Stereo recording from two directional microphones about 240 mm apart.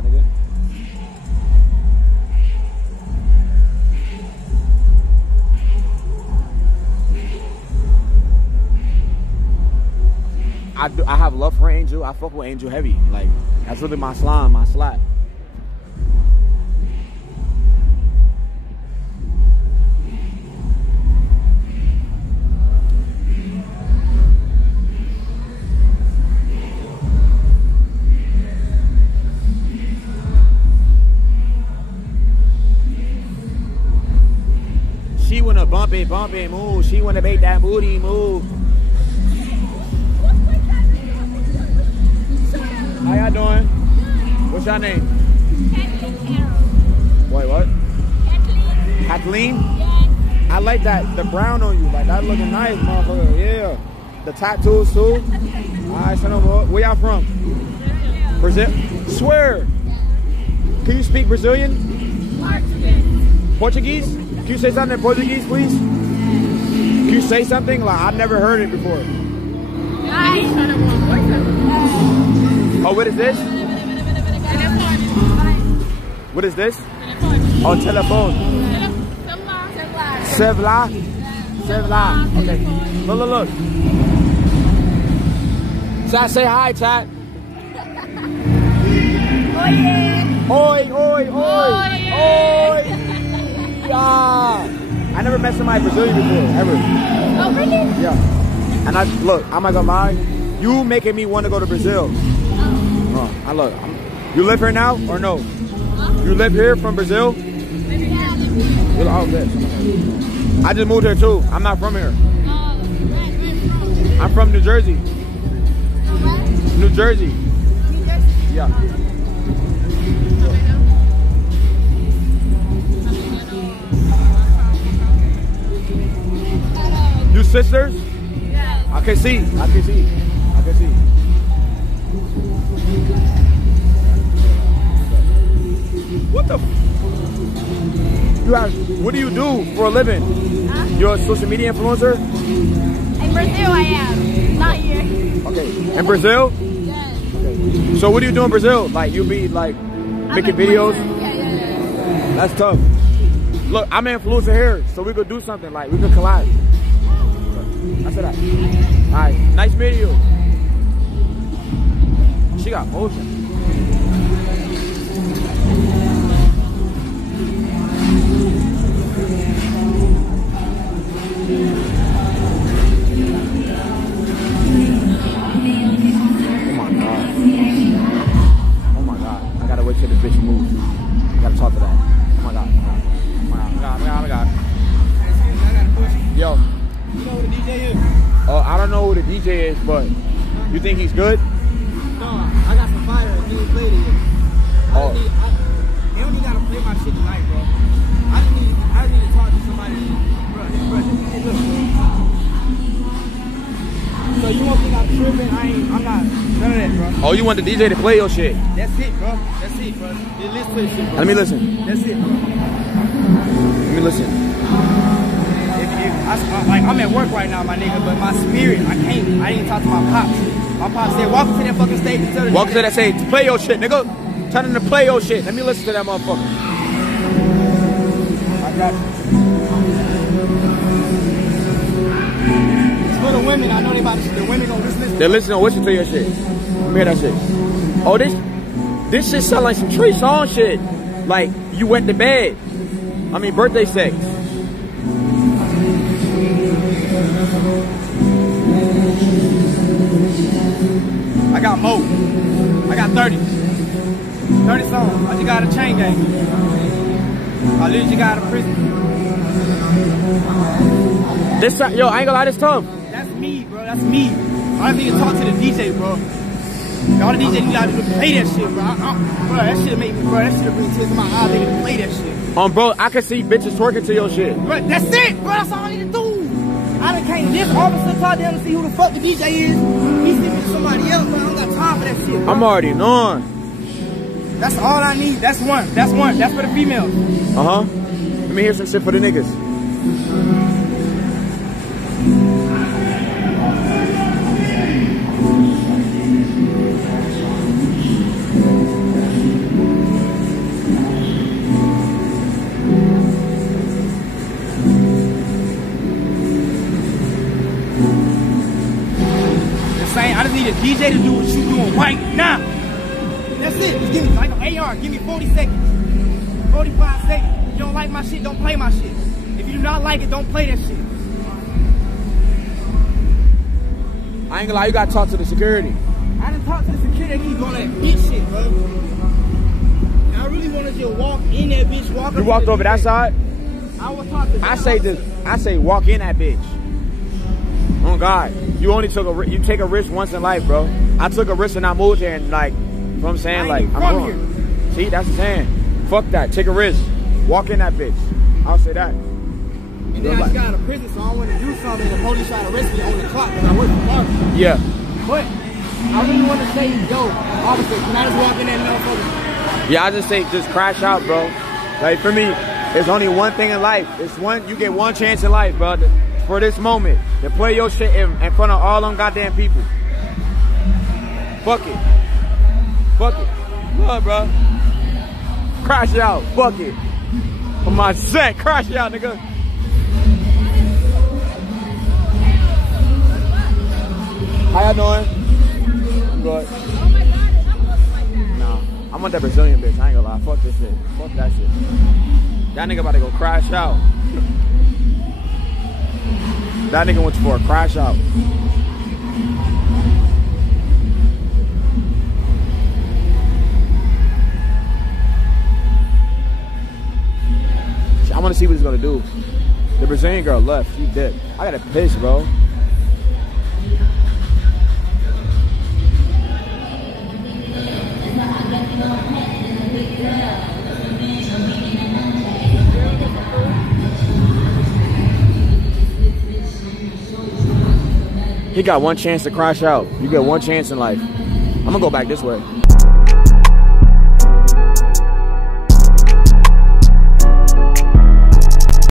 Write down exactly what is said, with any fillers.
I do, I have love for Angel. I fuck with Angel heavy. Like, that's really my slime, my slap. She wanna bump it, bump it, move. She wanna make that booty move. How y'all doing? What's your name? Kathleen Arrow. Wait, what? Kathleen. Kathleen? Yes. I like that, the brown on you. Like, that looking nice, motherfucker. Yeah. The tattoos, too. All right, so no more. Where y'all from? Brazil. Brazil? Swear. Can you speak Brazilian? Portuguese. Portuguese? Can you say something in Portuguese, please? Can you say something? Like, I've never heard it before. Oh, what is this? What is this? Oh, telephone. Celular. Celular. Okay. Look, look, look. Chat, say hi, chat. Oi, oi, oi. Oi. Yeah. I never met somebody Brazilian before, ever. Oh, really? Yeah. And I, look, I'm not gonna lie. You making me want to go to Brazil. Oh, I look. I'm, you live here now or no? Huh? You live here from Brazil? Yeah, I live here. Oh, good. I just moved here too. I'm not from here. Uh, where, where from? I'm from New Jersey. From New Jersey. New Jersey? Yeah. You sisters? Yes. I can see. I can see. I can see. What the? F you have, what do you do for a living? Huh? You're a social media influencer? In Brazil, I am. Not here. Okay. In Brazil? Yes. Okay. So what do you do in Brazil? Like, you be like making videos? Yeah, yeah, yeah. That's tough. Look, I'm an influencer here, so we could do something. Like, we could collab. I said that. All right. Nice meeting you. She got motion. Oh my God. Oh my God. I gotta wait till the bitch moves. I gotta talk to that. Oh my God. Oh my God. Oh my God. Oh my God. Oh my God. I got a question. Yo. You know who the D J is? Oh, uh, I don't know who the D J is, but you think he's good? No, I got some fire. He didn't play it. Oh. Need, I, they don't even gotta play my shit tonight, bro. I just need, I just need to talk to somebody. Bro, bro, hey, look, bro. So you won't think I'm tripping? I ain't, I'm not, none of that, bro. Oh, you want the D J to play your shit? That's it, bro. That's it, bro. Just listen to this shit, bro. Let me listen. That's it, bro. Let me listen. I, I, like, I'm at work right now, my nigga, but my spirit, I can't, I didn't talk to my pops. My pops said, walk to that fucking stage and tell the Walk to that stage, play your shit, nigga. Turning to play your shit. Let me listen to that motherfucker. I got you. It's for the women. I know they about to, the women gonna listen to this. They're listening to listen to your shit. Let me hear that shit. Oh, this this shit sound like some Trey Songz shit. Like, you went to bed. I mean, birthday sex. I got more. I got thirty. thirty songs. I just got a chain gang. I literally got a prison. This, yo, I ain't gonna lie, this tough. That's me, bro. That's me. I don't need to talk to the D J, bro. All the D Js need to play that shit, bro. I, I, bro, that shit make me, bro. That shit bring tears to my eyes. They need to play that shit. Um, bro, I can see bitches twerking to your shit. Bro, that's it, bro. That's all I need to do. I done came this officer talk to them to see who the fuck the D J is. He's sleeping with somebody else, bro. I don't got time for that shit, bro. I'm already knowing. That's all I need. That's one. That's one. That's for the females. Uh-huh. Let me hear some shit for the niggas. I just need a D J to do what you doing right now. That's it. Just give me like an A R. Give me forty seconds. forty-five seconds. If you don't like my shit, don't play my shit. If you do not like it, don't play that shit. I ain't gonna lie, you gotta talk to the security. I didn't talk to the security. They keep going that bitch shit, bro. And I really want to just walk in that bitch. Walk you walked over that side? I was talking to I say this. I say walk in that bitch. Oh God, you only took a you take a risk once in life, bro. I took a risk and I moved here, and like, you know what I'm saying, like, I'm from here. See, that's the saying. Fuck that. Take a risk. Walk in that bitch. I'll say that. And then I just got out of prison, so I wanted to do something. And the police tried to arrest me on the clock because I worked for Marvin. Yeah. But I really want to say, yo, officer, can I just walk in that motherfucker? Yeah, I just say, just crash out, bro. Like, for me, there's only one thing in life. It's one. You get one chance in life, bro. For this moment, to play your shit in, in front of all them goddamn people. Fuck it. Fuck it. Look, bro. Crash it out. Fuck it. For my set, crash it out, nigga. How y'all doing? Good. Oh my God, it don't look like that. Nah, I'm on that Brazilian bitch. I ain't gonna lie. Fuck this shit. Fuck that shit. That nigga about to go crash out. That nigga went for a crash out. I want to see what he's gonna do. The Brazilian girl left. She dipped. I gotta piss, bro. He got one chance to crash out. You get one chance in life. I'm gonna go back this way.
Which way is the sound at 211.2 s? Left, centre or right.
Centre.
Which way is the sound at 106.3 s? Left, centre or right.
Centre.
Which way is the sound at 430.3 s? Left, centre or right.
Left.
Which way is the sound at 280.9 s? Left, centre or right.
Right.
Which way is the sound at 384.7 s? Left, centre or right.
Centre.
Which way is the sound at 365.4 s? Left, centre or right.
Centre.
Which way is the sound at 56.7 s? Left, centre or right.
Left.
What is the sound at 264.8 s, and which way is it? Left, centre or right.
Speech, centre.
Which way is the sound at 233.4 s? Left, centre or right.
Centre.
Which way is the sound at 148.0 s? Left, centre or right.
Centre.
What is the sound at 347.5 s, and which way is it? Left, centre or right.
A man's voice, centre.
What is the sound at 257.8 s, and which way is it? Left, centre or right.
Speech, centre.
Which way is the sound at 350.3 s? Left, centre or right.
Right.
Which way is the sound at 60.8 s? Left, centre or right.
Centre.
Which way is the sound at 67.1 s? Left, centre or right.
Left.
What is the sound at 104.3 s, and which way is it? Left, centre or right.
Speech, centre.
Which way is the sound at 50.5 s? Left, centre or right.
Left.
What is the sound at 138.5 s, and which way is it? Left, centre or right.
Speech, centre.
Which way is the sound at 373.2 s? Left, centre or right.
Centre.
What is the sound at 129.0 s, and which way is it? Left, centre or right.
Speech, centre.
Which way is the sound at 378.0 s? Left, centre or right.
Centre.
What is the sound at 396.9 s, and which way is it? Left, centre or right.
Speech, centre.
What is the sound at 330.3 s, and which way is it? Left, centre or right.
Speech, right.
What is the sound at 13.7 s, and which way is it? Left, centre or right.
Speech, centre.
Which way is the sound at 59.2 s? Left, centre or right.
Left.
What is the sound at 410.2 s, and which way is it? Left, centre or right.
Speech, centre.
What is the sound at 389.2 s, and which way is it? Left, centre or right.
Speech, centre.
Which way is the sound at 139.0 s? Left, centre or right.
Centre.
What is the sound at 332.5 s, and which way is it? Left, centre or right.
Speech, centre.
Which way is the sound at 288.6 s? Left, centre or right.
Centre.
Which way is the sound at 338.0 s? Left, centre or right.
Centre.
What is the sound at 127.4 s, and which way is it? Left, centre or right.
Speech, centre.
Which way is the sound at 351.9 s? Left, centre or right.
Right.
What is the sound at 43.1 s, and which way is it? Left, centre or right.
Speech, left.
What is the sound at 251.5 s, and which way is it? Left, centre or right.
A man's voice, centre.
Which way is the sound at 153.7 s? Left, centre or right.
Centre.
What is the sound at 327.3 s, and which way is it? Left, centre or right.
Speech, centre.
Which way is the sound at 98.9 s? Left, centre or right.
Centre.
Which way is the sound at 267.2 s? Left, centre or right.
Centre.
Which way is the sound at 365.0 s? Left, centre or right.
Left.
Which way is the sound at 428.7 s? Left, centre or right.
Centre.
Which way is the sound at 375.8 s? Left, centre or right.
Centre.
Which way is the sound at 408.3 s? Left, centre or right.
Centre.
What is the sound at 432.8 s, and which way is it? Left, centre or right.
Music, centre.